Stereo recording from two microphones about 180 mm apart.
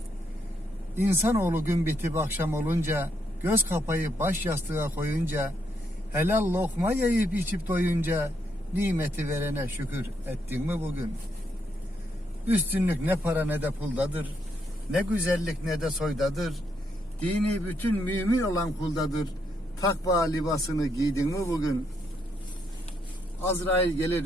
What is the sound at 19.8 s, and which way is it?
A man's voice, 20° left (ahead or behind).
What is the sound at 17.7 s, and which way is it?
Speech, 10° left (ahead or behind).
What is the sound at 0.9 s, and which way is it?
Speech, 10° right (ahead or behind).